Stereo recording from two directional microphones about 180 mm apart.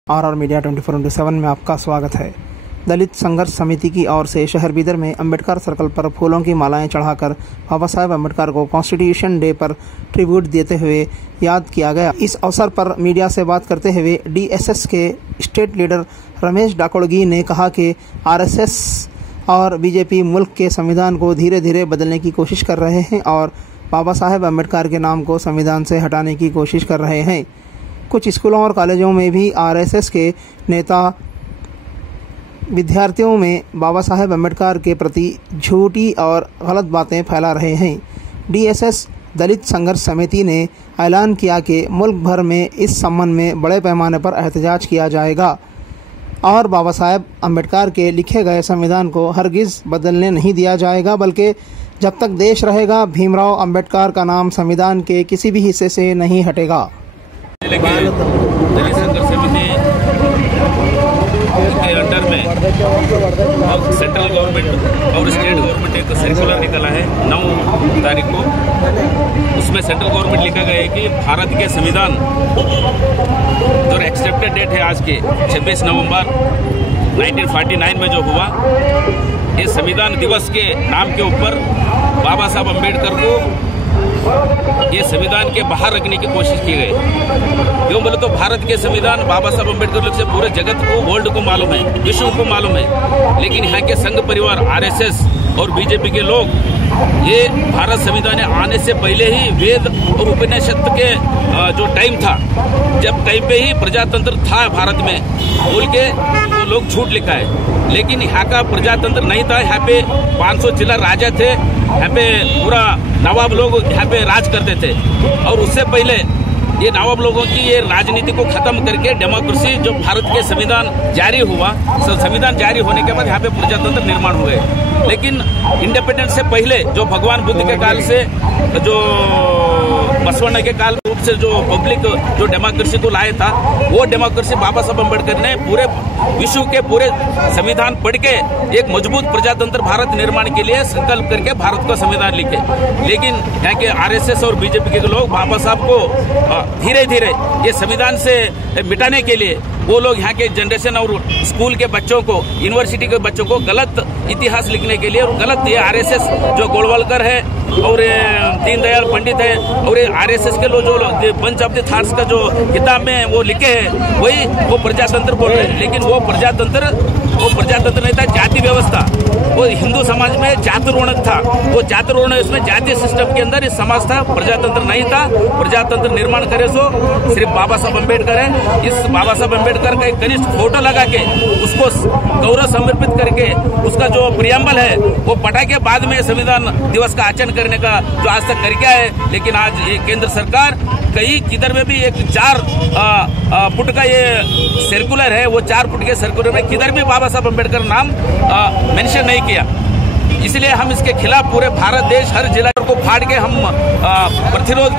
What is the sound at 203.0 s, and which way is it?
Speech, 10° left (ahead or behind).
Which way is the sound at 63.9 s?
20° left (ahead or behind).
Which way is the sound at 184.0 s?
10° left (ahead or behind).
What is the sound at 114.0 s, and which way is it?
Speech, 5° left (ahead or behind).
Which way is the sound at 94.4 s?
5° left (ahead or behind).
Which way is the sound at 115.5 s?
5° left (ahead or behind).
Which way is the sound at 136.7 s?
10° left (ahead or behind).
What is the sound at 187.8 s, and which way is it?
Speech, 10° left (ahead or behind).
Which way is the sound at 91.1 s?
5° left (ahead or behind).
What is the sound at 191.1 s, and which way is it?
Speech, 10° left (ahead or behind).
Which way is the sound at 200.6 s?
5° left (ahead or behind).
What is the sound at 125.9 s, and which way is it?
A man's voice, 5° left (ahead or behind).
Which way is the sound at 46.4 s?
20° right (ahead or behind).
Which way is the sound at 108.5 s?
5° left (ahead or behind).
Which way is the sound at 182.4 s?
10° left (ahead or behind).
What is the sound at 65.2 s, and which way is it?
Speech, 55° left (ahead or behind).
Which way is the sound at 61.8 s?
20° left (ahead or behind).